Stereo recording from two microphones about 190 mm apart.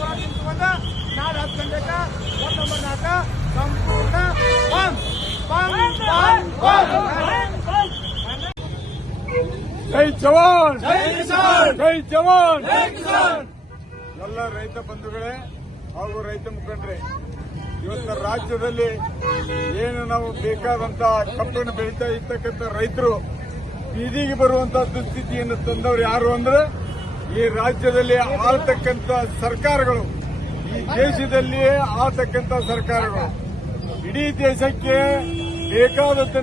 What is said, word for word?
ನಾಳೆ ಹತ್ತು ಗಂಟೆಗೆ ಒಂದು ನಂಬರ್ ನಾಟ ಸಂಪೂರ್ಣ ಜೈ ಜವಾನ್ ಜೈ ಜವಾನ್ ಎಲ್ಲ ರೈತ ಬಂಧುಗಳೇ ಹಾಗೂ ರೈತ ಮುಖಂಡರೇ, ಇವತ್ತು ರಾಜ್ಯದಲ್ಲಿ ಏನು ನಾವು ಬೇಕಾದಂತ ಕಬ್ಬನ್ನು ಬೆಳೀತಾ ಇರ್ತಕ್ಕಂಥ ರೈತರು ಬೀದಿಗೆ ಬರುವಂತಹ ದುಸ್ಥಿತಿಯನ್ನು ತಂದವರು ಯಾರು ಅಂದ್ರೆ ಈ ರಾಜ್ಯದಲ್ಲಿ ಆಳ್ತಕ್ಕಂಥ ಸರ್ಕಾರಗಳು, ಈ ದೇಶದಲ್ಲಿ ಆಳ್ತಕ್ಕಂಥ ಸರ್ಕಾರಗಳು. ಇಡೀ ದೇಶಕ್ಕೆ ಬೇಕಾದಂತ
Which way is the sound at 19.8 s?
5° left (ahead or behind).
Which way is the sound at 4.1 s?
Centre (ahead or behind).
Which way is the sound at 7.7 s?
Centre (ahead or behind).